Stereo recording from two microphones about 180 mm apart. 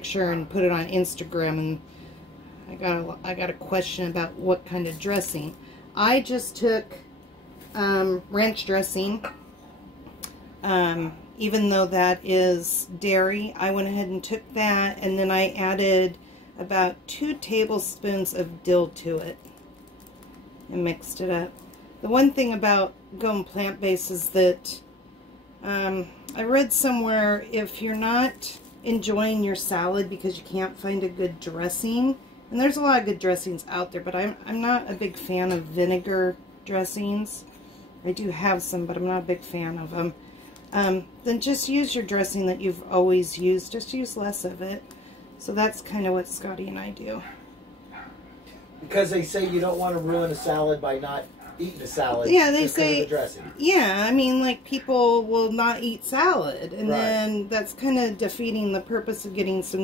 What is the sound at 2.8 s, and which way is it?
A woman's voice, 35° left (ahead or behind).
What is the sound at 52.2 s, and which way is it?
Speech, 30° left (ahead or behind).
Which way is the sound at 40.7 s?
35° left (ahead or behind).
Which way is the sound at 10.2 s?
35° left (ahead or behind).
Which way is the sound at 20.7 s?
35° left (ahead or behind).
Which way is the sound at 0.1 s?
35° left (ahead or behind).